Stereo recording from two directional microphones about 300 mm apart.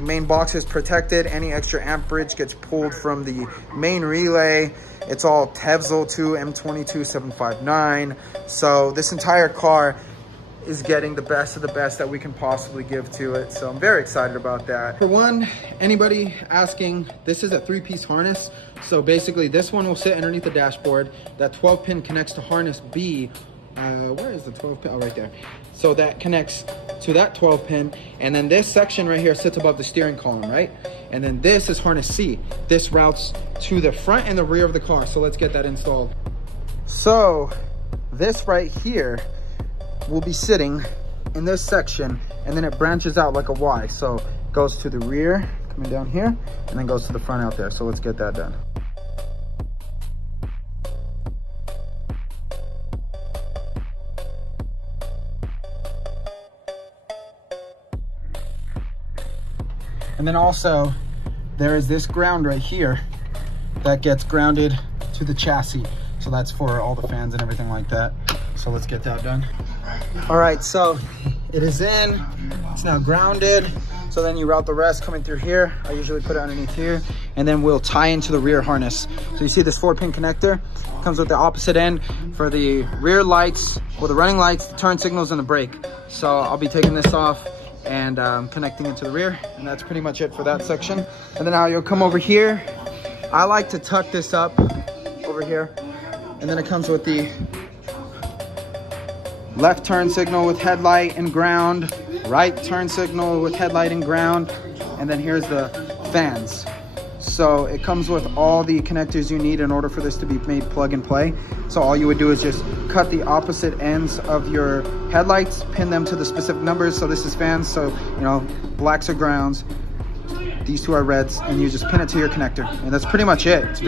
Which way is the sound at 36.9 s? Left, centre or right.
Centre.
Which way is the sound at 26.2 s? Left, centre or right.
Right.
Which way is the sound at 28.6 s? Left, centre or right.
Centre.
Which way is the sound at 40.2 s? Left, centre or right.
Centre.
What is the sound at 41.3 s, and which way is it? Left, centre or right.
Speech, centre.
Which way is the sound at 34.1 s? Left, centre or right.
Right.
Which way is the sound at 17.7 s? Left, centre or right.
Centre.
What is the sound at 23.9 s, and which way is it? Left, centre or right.
Speech, right.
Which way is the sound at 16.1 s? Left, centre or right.
Centre.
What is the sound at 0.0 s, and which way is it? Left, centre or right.
Speech, centre.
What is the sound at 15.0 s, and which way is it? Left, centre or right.
Speech, right.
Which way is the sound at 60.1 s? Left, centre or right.
Centre.